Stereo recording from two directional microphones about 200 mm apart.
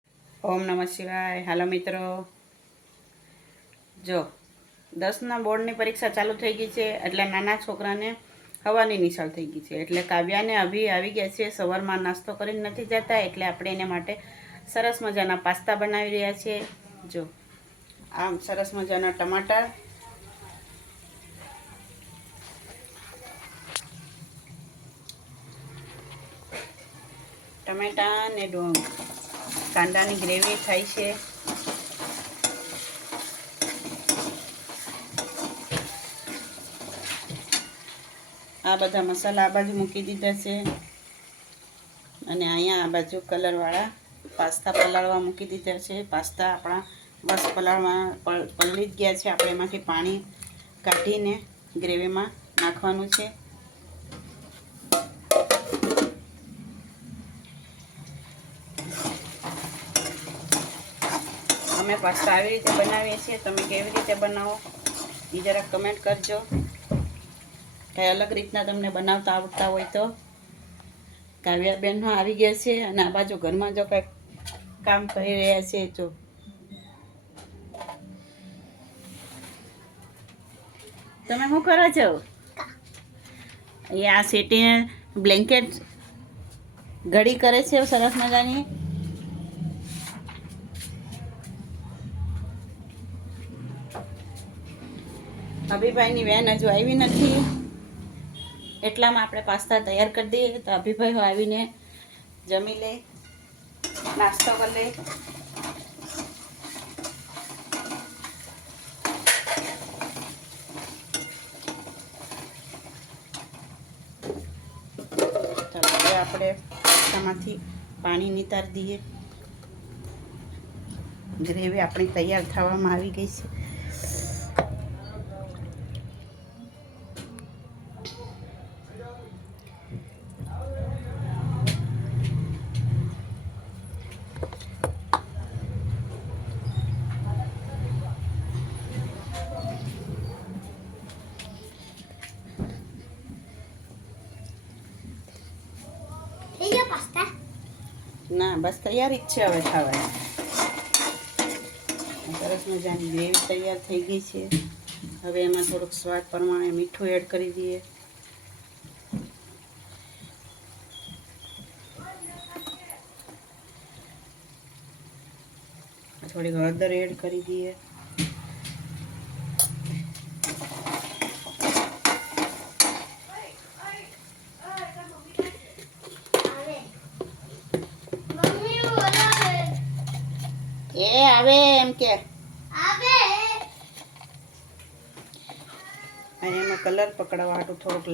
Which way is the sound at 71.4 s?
50° right (ahead or behind).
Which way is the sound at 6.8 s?
Centre (ahead or behind).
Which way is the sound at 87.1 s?
35° right (ahead or behind).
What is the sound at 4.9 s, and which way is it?
Speech, centre (ahead or behind).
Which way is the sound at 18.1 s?
20° left (ahead or behind).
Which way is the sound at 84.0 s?
50° right (ahead or behind).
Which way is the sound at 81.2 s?
55° right (ahead or behind).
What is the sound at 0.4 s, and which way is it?
Speech, centre (ahead or behind).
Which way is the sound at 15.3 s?
10° right (ahead or behind).